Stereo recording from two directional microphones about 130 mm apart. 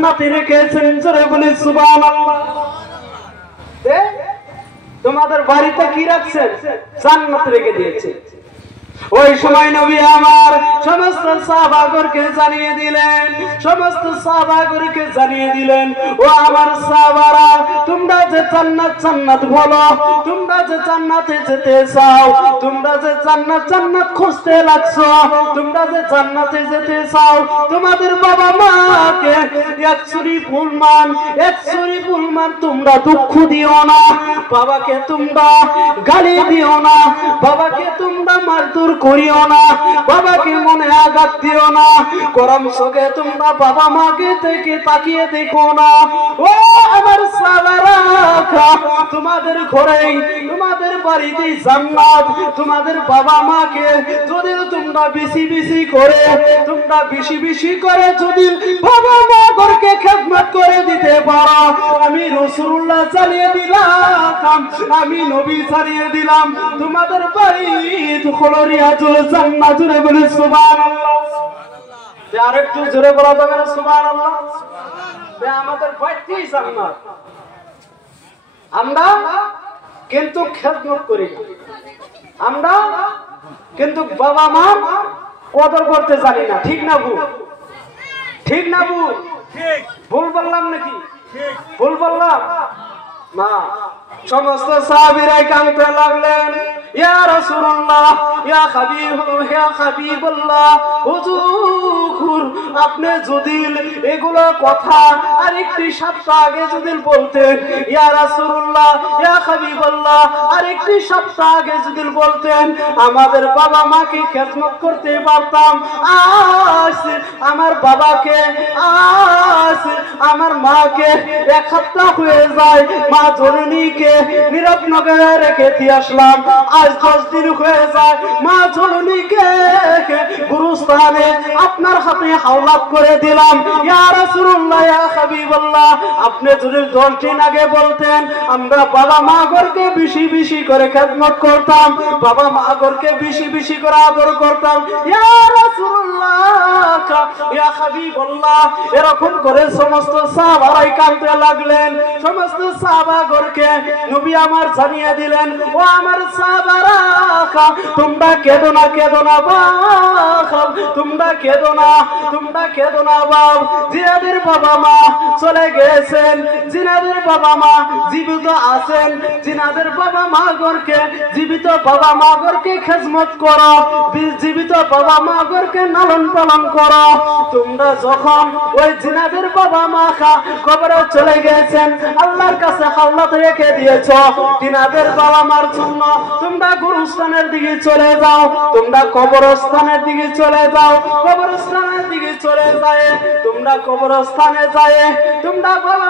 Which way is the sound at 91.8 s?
20° left (ahead or behind).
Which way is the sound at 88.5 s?
20° left (ahead or behind).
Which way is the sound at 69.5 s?
20° left (ahead or behind).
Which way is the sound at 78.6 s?
15° left (ahead or behind).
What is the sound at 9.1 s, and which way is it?
A man's voice, 20° left (ahead or behind).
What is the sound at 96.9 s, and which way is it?
A man's voice, 20° left (ahead or behind).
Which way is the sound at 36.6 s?
20° left (ahead or behind).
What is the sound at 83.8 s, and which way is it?
A man's voice, 20° left (ahead or behind).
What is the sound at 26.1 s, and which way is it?
A man's voice, 20° left (ahead or behind).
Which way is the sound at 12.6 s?
20° left (ahead or behind).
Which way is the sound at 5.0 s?
20° left (ahead or behind).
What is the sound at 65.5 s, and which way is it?
A man's voice, 15° left (ahead or behind).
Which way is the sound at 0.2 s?
20° left (ahead or behind).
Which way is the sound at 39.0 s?
20° left (ahead or behind).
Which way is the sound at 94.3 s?
20° left (ahead or behind).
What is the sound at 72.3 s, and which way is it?
A man's voice, 20° left (ahead or behind).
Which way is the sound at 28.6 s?
20° left (ahead or behind).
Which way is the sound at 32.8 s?
20° left (ahead or behind).